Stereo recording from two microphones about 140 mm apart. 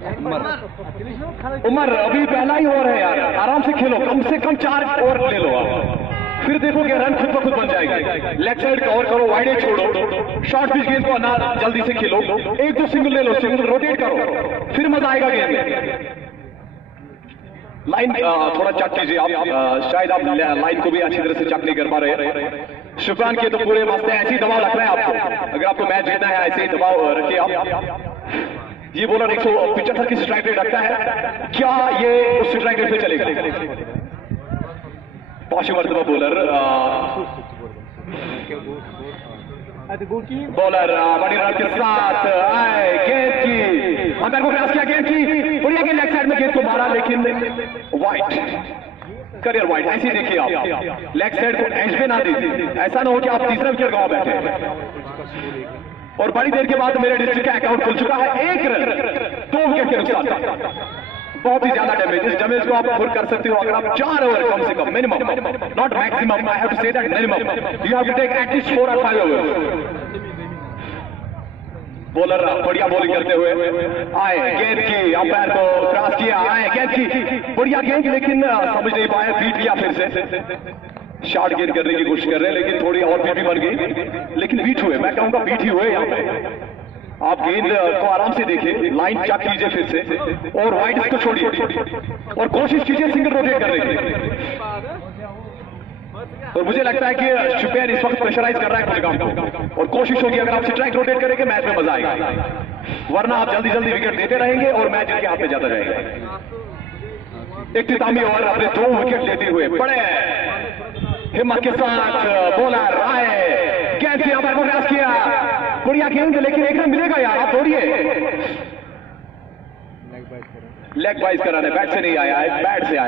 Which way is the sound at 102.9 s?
40° left (ahead or behind).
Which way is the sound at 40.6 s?
40° left (ahead or behind).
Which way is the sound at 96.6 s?
40° left (ahead or behind).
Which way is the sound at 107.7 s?
40° left (ahead or behind).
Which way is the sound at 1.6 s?
45° left (ahead or behind).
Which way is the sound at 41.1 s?
40° left (ahead or behind).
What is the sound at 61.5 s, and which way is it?
A man's voice, 35° left (ahead or behind).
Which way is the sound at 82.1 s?
40° left (ahead or behind).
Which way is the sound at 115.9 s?
40° left (ahead or behind).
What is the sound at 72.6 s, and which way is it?
A man's voice, 40° left (ahead or behind).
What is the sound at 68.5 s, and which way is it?
A man's voice, 45° left (ahead or behind).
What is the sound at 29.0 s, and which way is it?
A man's voice, 40° left (ahead or behind).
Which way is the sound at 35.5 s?
40° left (ahead or behind).